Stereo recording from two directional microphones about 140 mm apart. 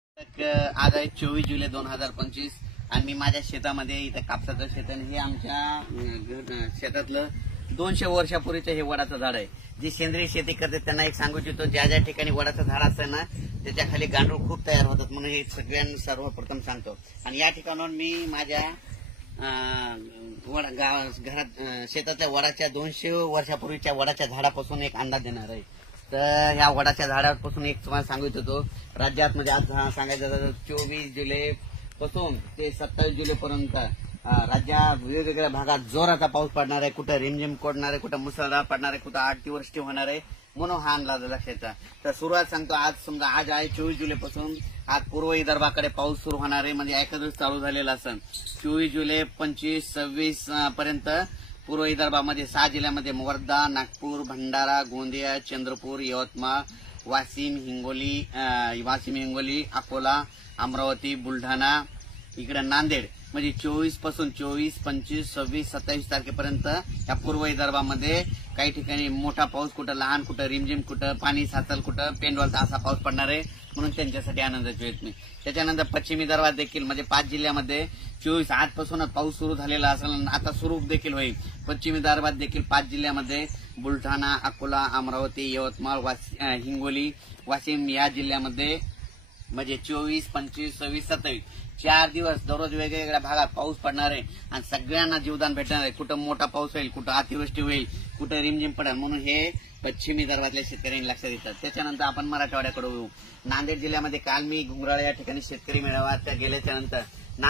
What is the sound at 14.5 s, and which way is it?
Speech, 30° right (ahead or behind).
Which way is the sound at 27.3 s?
15° left (ahead or behind).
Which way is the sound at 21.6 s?
90° right.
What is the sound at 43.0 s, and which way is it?
Speech, 40° right (ahead or behind).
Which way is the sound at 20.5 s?
90° right.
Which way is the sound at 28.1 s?
35° left (ahead or behind).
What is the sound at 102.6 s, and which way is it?
Speech, 15° left (ahead or behind).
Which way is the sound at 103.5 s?
25° left (ahead or behind).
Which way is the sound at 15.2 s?
85° right.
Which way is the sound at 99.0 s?
80° right.